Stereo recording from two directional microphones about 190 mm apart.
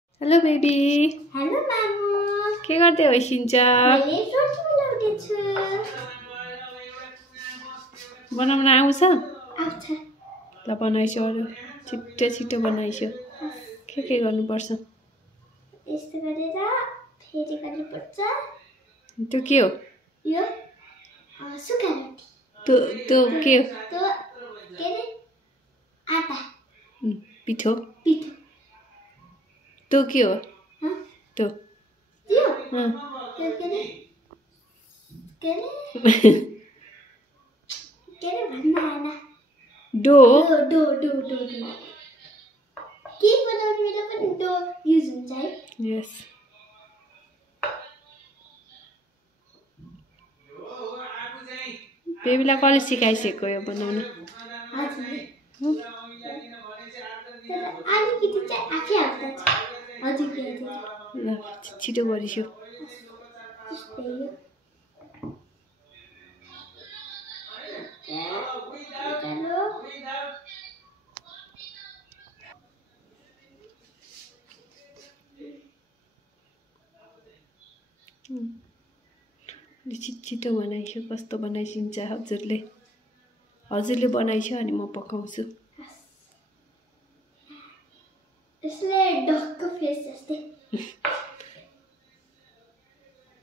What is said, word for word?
Hello baby. Hello मामु। के गर्दै हो सिन्चा? मैले रोटी बनाउँदै छु। बनाउन आउँछ? आउँछ। ल बनाइसो, अरु छिटो छिटो बनाइसो। के के गर्नुपर्छ? यस्तो गरेर फेरि गर्नुपर्छ। त्यो के हो? यो सुक्खा रोटी। त्यो त्यो के हो? त्यो के रे? आटा। पिठो। पिठो। त्यो के हो? ह? त्यो। त्यो? ह। त्यो के रे? के रे? के रे भन्न आएन। Dough. Dough dough dough dough. के बनाउनु मेरो पनि डो युज हुन्छ है? यस। बेबीलाई कसले सिकाइसक्यो यो बनाउन? हजुर। तर अलिकति चाहिँ आफै आउँछ। हजुर के छ? ल छिटो गरिसो। छिटो बनाइसो। कस्तो बनाइसिन्छ हजुरले? हजुरले बनाइसो अनि म पकाउँछु। यसले डकको फेस जस्तै।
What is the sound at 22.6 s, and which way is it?
Speech, 45° left (ahead or behind).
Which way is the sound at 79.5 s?
35° left (ahead or behind).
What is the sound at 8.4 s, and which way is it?
Speech, 35° left (ahead or behind).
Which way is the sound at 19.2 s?
40° left (ahead or behind).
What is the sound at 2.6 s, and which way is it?
Speech, 35° left (ahead or behind).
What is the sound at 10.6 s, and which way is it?
Speech, 35° left (ahead or behind).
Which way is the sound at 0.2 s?
35° left (ahead or behind).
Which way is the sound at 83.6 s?
40° left (ahead or behind).